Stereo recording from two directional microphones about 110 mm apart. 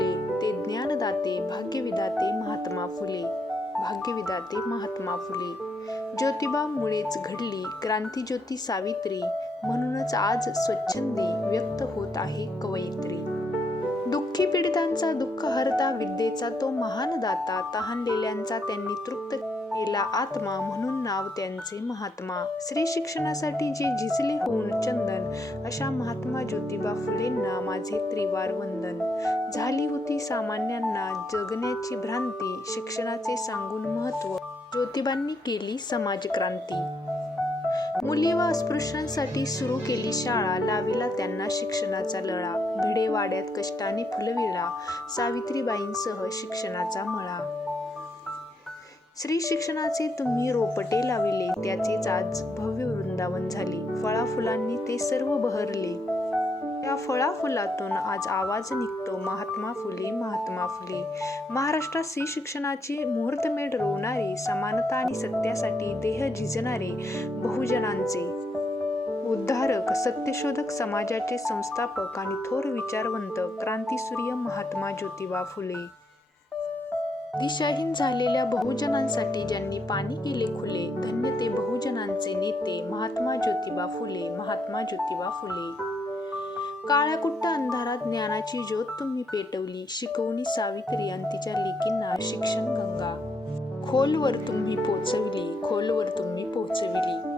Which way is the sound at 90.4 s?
40° left (ahead or behind).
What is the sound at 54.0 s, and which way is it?
Speech, 30° left (ahead or behind).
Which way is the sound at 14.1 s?
35° left (ahead or behind).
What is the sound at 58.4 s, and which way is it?
Speech, 30° left (ahead or behind).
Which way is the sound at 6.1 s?
30° left (ahead or behind).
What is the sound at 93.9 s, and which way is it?
Speech, 45° left (ahead or behind).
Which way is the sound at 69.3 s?
30° left (ahead or behind).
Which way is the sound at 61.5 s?
30° left (ahead or behind).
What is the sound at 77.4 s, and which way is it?
Speech, 45° left (ahead or behind).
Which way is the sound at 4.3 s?
35° left (ahead or behind).